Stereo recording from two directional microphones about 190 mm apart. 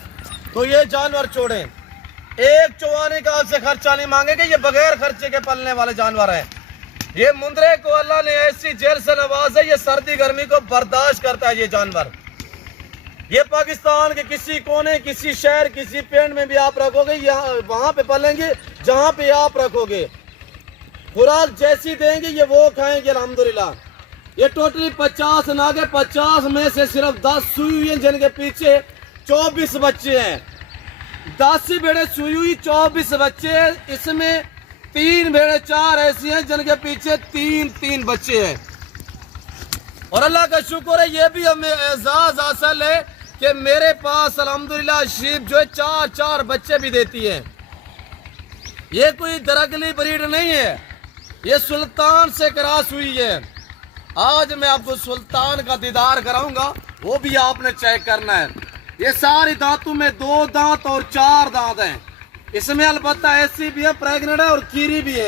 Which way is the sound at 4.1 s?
5° left (ahead or behind).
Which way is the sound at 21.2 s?
15° left (ahead or behind).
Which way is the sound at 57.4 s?
10° left (ahead or behind).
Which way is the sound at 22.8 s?
15° left (ahead or behind).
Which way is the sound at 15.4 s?
15° left (ahead or behind).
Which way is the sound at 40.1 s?
15° left (ahead or behind).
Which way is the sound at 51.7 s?
20° left (ahead or behind).